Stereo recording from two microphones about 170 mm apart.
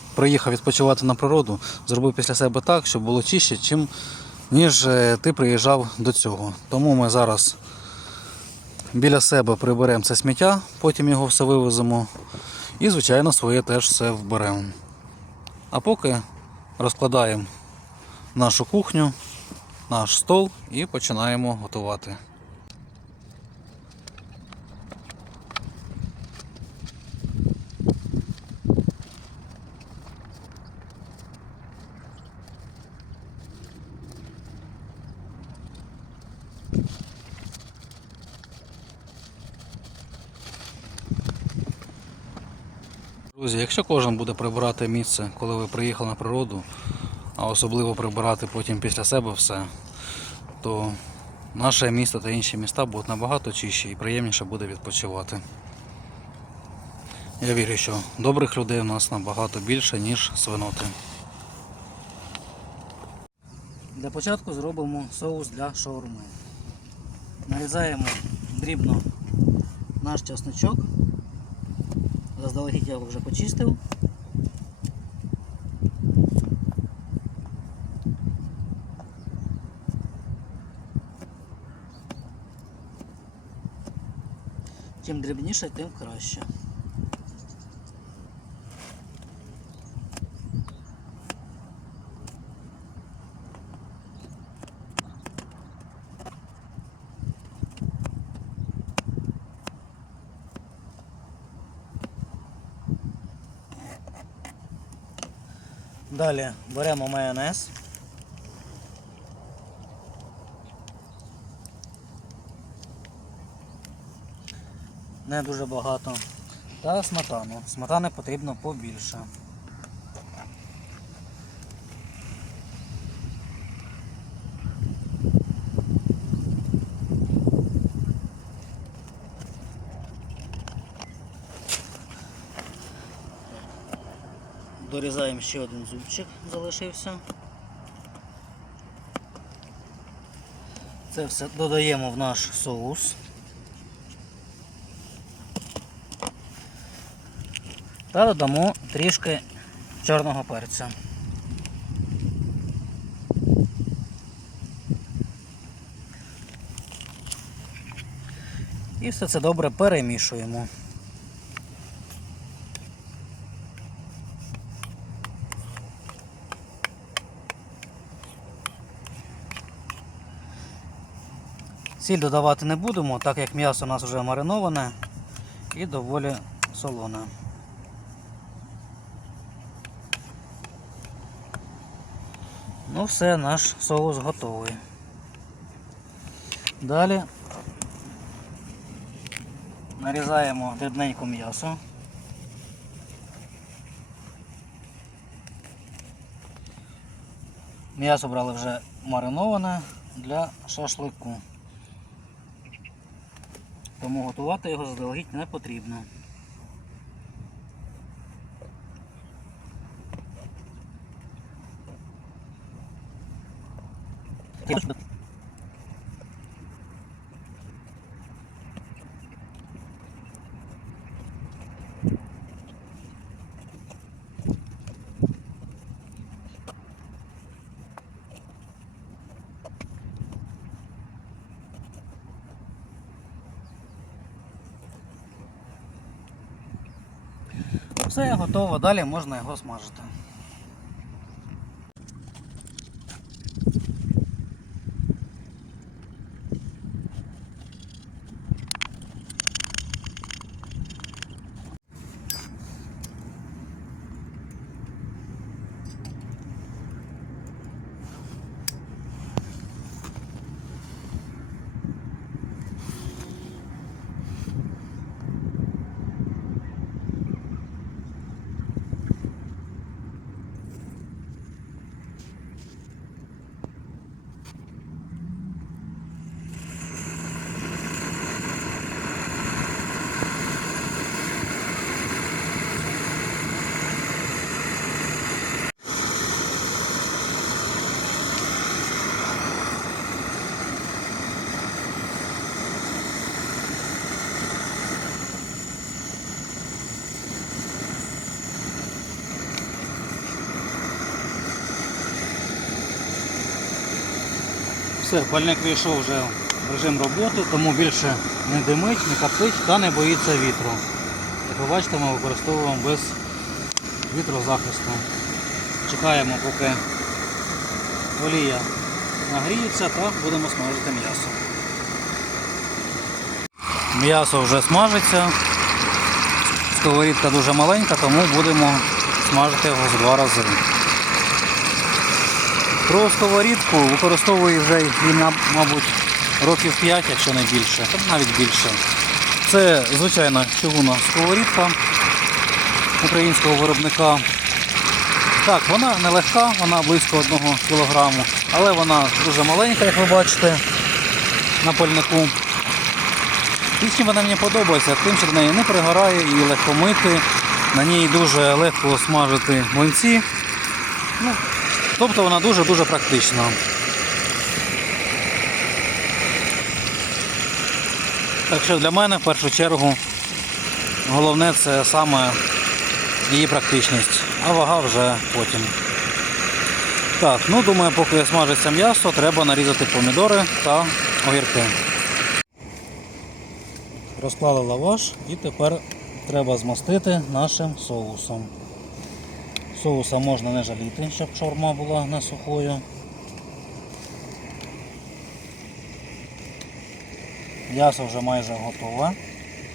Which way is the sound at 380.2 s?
5° right (ahead or behind).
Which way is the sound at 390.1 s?
35° left (ahead or behind).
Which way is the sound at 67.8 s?
15° left (ahead or behind).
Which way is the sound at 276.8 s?
10° left (ahead or behind).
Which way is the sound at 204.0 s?
15° left (ahead or behind).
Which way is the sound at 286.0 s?
30° left (ahead or behind).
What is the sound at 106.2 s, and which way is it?
Speech, 20° left (ahead or behind).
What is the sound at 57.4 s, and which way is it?
Speech, 10° left (ahead or behind).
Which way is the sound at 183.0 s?
5° left (ahead or behind).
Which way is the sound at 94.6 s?
15° left (ahead or behind).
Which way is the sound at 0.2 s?
15° left (ahead or behind).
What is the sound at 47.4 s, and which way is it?
Speech, 10° left (ahead or behind).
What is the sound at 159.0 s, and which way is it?
Speech, 10° left (ahead or behind).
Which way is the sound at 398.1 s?
20° left (ahead or behind).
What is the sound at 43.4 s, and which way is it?
Speech, 5° left (ahead or behind).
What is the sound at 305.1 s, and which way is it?
Speech, 5° left (ahead or behind).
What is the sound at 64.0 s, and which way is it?
Speech, 20° left (ahead or behind).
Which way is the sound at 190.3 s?
10° left (ahead or behind).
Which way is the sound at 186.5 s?
15° left (ahead or behind).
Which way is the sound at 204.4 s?
Centre (ahead or behind).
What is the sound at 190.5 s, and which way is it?
Speech, 5° right (ahead or behind).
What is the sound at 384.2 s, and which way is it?
Speech, 45° left (ahead or behind).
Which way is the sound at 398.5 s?
5° left (ahead or behind).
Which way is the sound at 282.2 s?
10° left (ahead or behind).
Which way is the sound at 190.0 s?
Centre (ahead or behind).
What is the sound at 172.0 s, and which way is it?
Speech, 5° left (ahead or behind).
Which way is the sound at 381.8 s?
10° left (ahead or behind).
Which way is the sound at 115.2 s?
20° left (ahead or behind).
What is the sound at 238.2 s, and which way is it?
Speech, 5° left (ahead or behind).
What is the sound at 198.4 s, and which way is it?
Speech, 15° left (ahead or behind).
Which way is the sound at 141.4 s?
15° left (ahead or behind).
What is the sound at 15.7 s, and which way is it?
Speech, 15° left (ahead or behind).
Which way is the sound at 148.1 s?
15° left (ahead or behind).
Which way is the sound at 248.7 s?
5° left (ahead or behind).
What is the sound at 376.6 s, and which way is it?
Speech, 10° left (ahead or behind).